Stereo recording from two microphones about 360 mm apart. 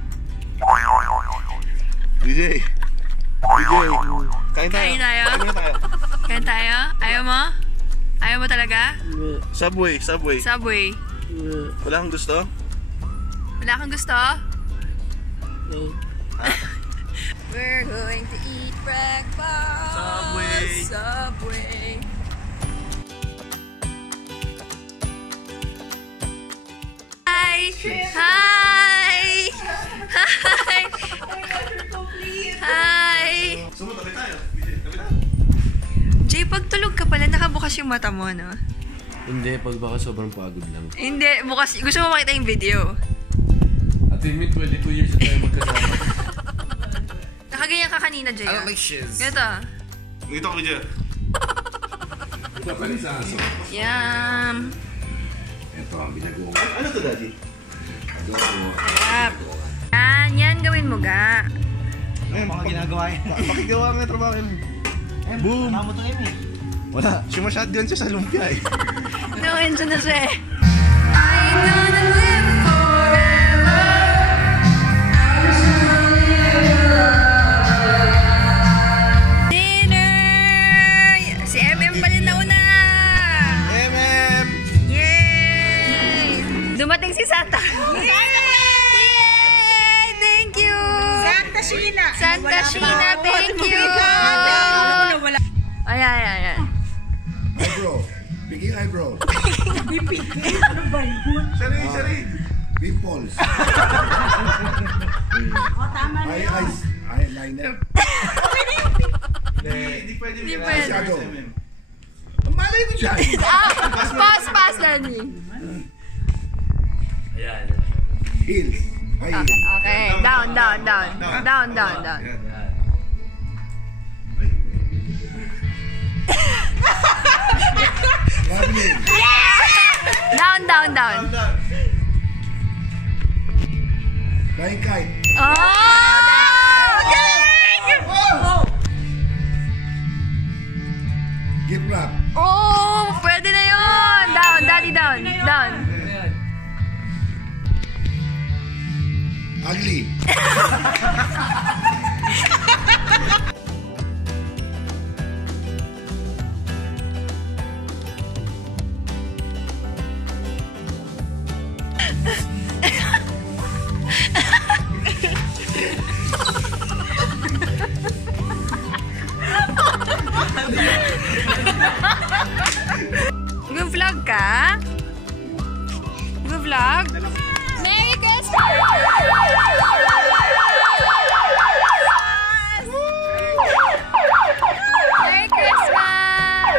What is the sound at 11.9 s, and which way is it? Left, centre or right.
Speech, left.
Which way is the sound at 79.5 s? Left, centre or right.
Left.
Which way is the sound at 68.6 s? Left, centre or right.
Centre.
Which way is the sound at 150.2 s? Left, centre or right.
Centre.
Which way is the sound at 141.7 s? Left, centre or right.
Right.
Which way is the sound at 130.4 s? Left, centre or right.
Centre.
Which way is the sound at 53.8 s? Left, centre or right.
Centre.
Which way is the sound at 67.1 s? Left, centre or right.
Centre.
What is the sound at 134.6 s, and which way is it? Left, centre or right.
Speech, right.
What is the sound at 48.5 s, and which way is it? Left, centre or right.
Speech, centre.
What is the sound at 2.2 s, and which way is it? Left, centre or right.
Music, centre.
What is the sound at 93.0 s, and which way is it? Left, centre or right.
Music, centre.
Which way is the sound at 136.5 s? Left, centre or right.
Centre.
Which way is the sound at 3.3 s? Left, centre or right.
Centre.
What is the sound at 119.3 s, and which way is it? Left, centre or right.
Speech, centre.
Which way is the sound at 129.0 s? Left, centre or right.
Centre.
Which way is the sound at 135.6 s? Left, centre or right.
Centre.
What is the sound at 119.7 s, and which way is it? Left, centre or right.
Music, centre.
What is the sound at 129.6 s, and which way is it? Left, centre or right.
Speech, right.